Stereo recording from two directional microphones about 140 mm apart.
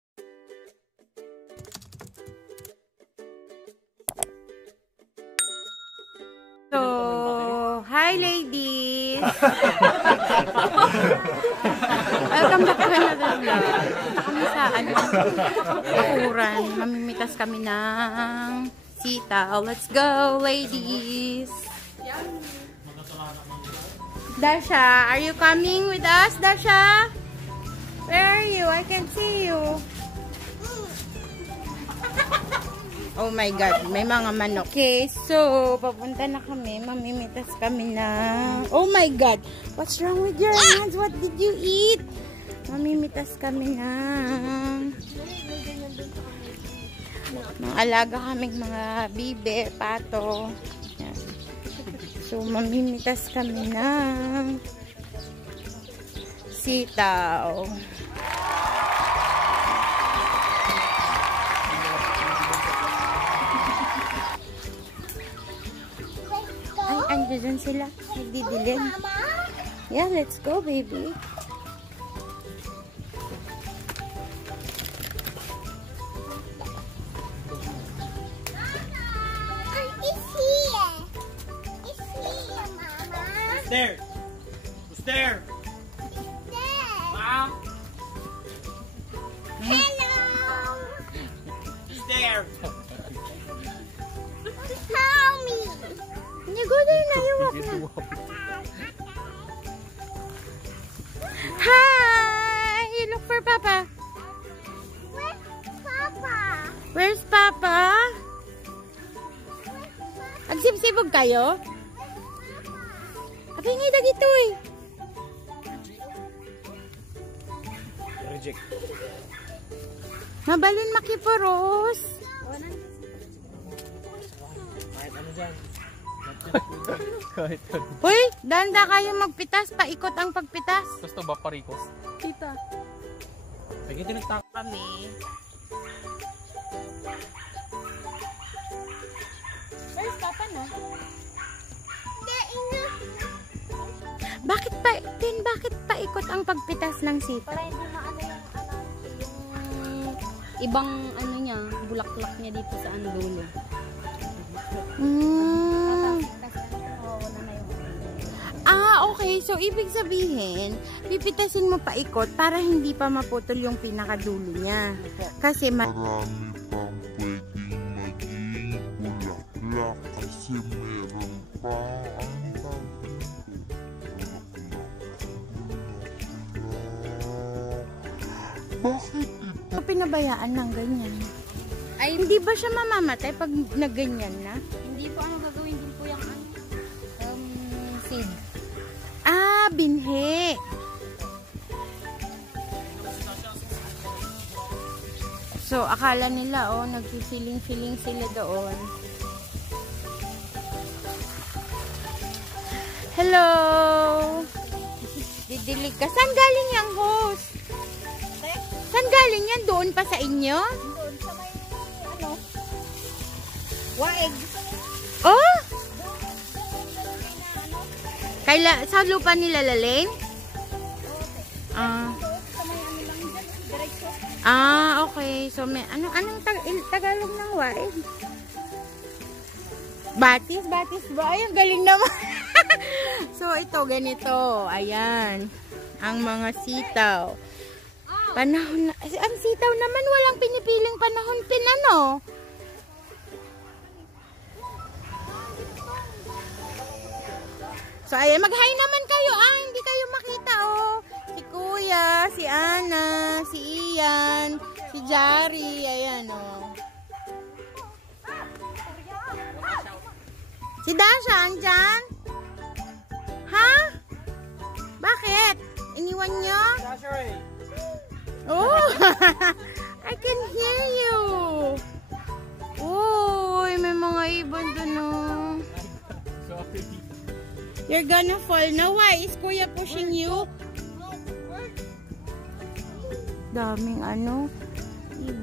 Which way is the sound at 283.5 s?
20° right (ahead or behind).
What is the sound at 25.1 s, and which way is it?
Speech, 5° right (ahead or behind).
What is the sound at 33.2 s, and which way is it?
Speech, centre (ahead or behind).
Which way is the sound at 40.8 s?
25° right (ahead or behind).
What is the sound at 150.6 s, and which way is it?
Speech, 35° right (ahead or behind).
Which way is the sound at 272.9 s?
10° right (ahead or behind).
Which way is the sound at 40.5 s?
Centre (ahead or behind).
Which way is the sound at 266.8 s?
Centre (ahead or behind).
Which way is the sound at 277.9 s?
45° right (ahead or behind).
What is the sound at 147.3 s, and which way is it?
Speech, 15° right (ahead or behind).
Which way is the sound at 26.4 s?
15° right (ahead or behind).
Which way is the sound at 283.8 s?
20° right (ahead or behind).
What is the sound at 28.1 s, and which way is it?
Speech, 15° right (ahead or behind).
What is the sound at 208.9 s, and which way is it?
A woman's voice, 5° right (ahead or behind).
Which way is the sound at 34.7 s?
10° right (ahead or behind).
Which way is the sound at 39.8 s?
25° right (ahead or behind).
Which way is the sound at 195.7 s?
Centre (ahead or behind).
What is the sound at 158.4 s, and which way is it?
A woman's voice, 30° right (ahead or behind).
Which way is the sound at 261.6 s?
20° right (ahead or behind).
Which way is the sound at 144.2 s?
Centre (ahead or behind).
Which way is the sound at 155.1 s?
25° right (ahead or behind).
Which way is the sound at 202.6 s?
Centre (ahead or behind).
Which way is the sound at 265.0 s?
15° right (ahead or behind).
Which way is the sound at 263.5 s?
10° right (ahead or behind).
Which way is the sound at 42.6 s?
15° right (ahead or behind).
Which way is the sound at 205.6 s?
Centre (ahead or behind).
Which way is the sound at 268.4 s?
30° right (ahead or behind).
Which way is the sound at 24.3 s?
15° left (ahead or behind).